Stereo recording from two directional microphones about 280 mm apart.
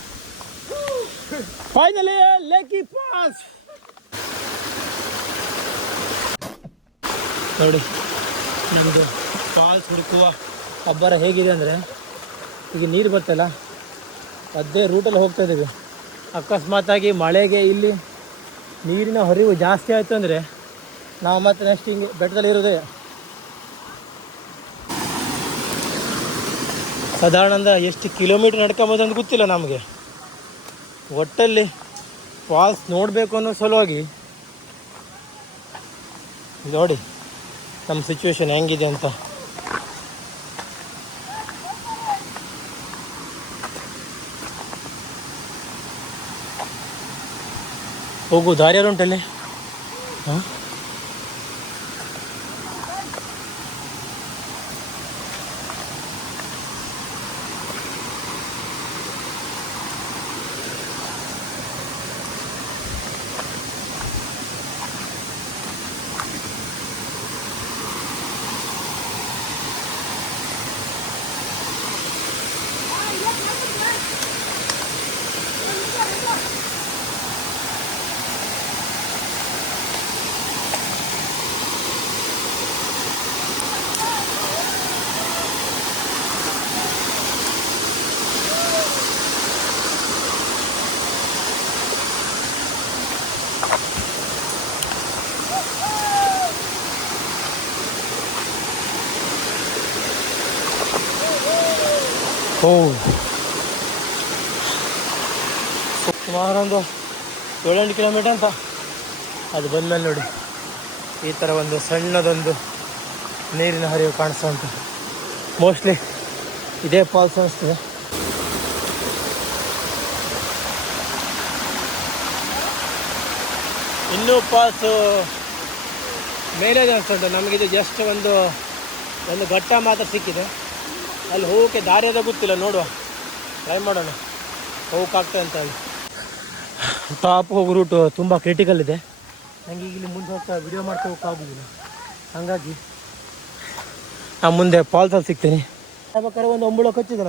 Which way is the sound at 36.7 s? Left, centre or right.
Left.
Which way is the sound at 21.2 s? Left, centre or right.
Centre.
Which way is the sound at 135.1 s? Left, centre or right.
Left.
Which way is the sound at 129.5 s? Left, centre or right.
Left.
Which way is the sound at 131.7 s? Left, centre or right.
Left.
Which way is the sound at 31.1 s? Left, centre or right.
Left.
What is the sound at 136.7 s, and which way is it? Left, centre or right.
Speech, centre.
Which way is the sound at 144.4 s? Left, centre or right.
Centre.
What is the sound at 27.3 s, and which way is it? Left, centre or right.
Speech, left.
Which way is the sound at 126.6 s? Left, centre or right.
Left.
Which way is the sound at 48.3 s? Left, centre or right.
Centre.